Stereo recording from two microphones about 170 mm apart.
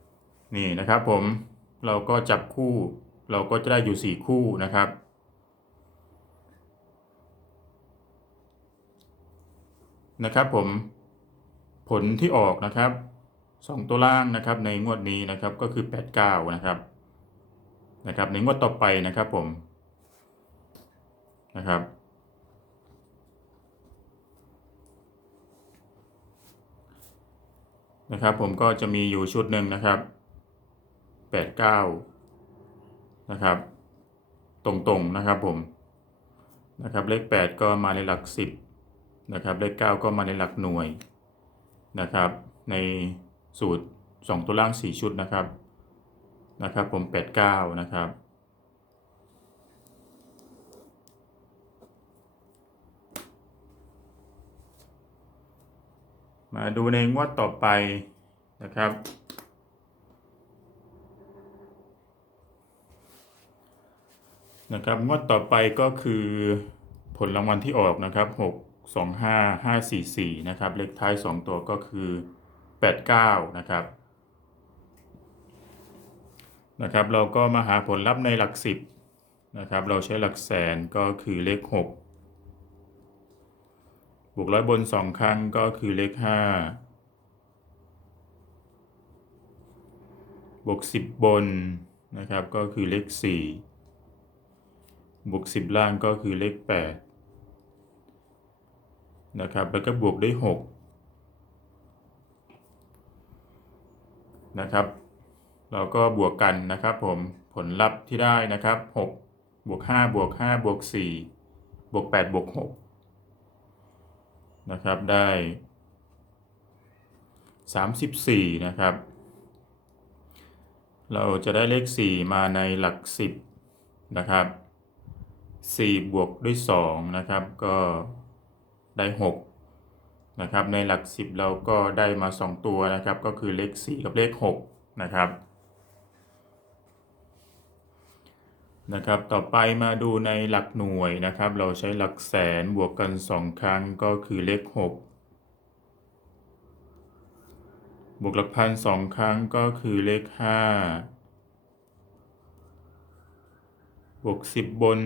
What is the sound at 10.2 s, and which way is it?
Speech, 25° left (ahead or behind).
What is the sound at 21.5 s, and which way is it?
Speech, 30° left (ahead or behind).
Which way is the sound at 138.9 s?
30° left (ahead or behind).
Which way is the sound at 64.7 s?
35° left (ahead or behind).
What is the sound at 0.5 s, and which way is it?
Speech, 20° left (ahead or behind).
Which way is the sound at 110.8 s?
30° left (ahead or behind).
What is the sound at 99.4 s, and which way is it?
Speech, 40° left (ahead or behind).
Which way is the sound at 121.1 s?
30° left (ahead or behind).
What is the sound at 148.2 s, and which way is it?
Speech, 45° left (ahead or behind).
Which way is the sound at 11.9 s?
30° left (ahead or behind).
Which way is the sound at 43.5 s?
30° left (ahead or behind).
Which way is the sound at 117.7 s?
35° left (ahead or behind).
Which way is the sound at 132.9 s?
30° left (ahead or behind).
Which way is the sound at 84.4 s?
45° left (ahead or behind).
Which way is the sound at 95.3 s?
40° left (ahead or behind).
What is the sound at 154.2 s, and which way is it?
Speech, 40° left (ahead or behind).